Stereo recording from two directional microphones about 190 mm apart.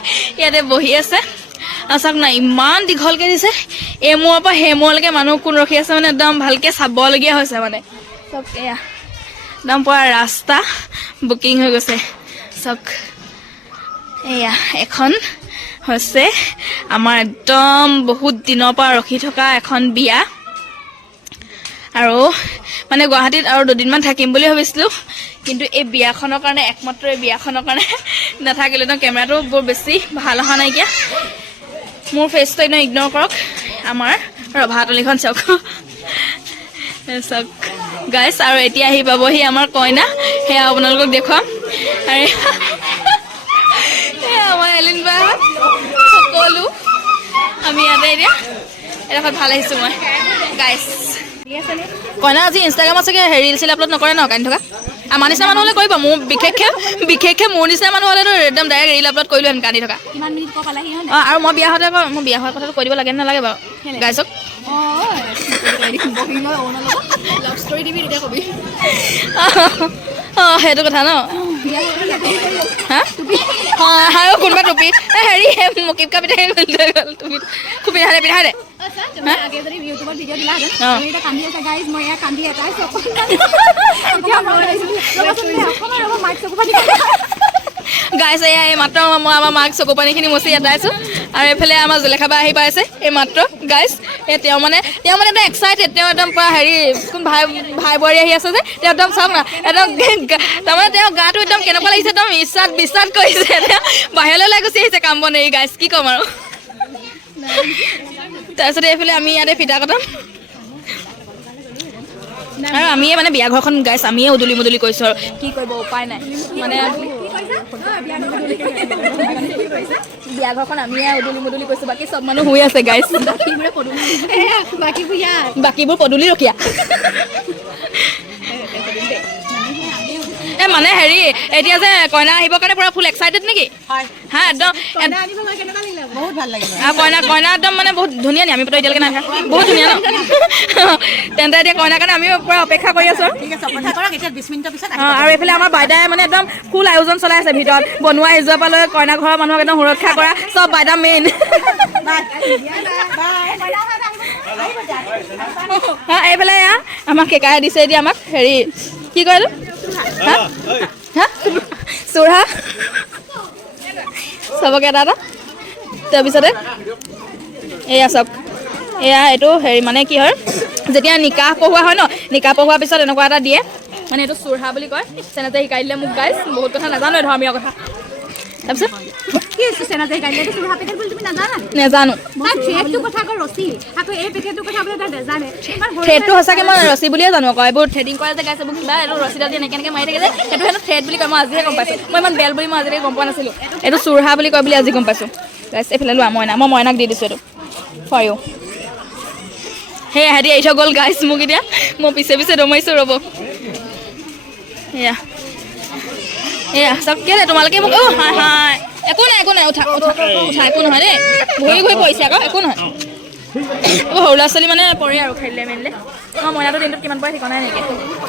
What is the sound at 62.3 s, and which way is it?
A woman's voice, centre (ahead or behind).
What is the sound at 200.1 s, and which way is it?
A woman's voice, centre (ahead or behind).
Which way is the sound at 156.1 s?
5° right (ahead or behind).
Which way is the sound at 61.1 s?
10° right (ahead or behind).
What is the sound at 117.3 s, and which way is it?
Speech, 50° right (ahead or behind).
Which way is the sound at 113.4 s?
20° left (ahead or behind).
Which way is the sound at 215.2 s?
5° right (ahead or behind).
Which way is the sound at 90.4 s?
10° right (ahead or behind).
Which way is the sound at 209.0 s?
35° right (ahead or behind).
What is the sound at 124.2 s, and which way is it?
Speech, 45° left (ahead or behind).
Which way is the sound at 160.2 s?
55° left (ahead or behind).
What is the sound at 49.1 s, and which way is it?
A woman's voice, centre (ahead or behind).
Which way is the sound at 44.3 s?
15° left (ahead or behind).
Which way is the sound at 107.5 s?
5° right (ahead or behind).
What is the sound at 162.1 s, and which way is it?
Speech, 10° right (ahead or behind).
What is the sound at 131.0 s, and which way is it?
A man's voice, 5° right (ahead or behind).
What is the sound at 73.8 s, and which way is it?
Speech, 20° right (ahead or behind).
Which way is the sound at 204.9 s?
Centre (ahead or behind).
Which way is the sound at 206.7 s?
5° left (ahead or behind).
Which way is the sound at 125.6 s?
30° left (ahead or behind).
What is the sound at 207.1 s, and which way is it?
A woman's voice, 10° right (ahead or behind).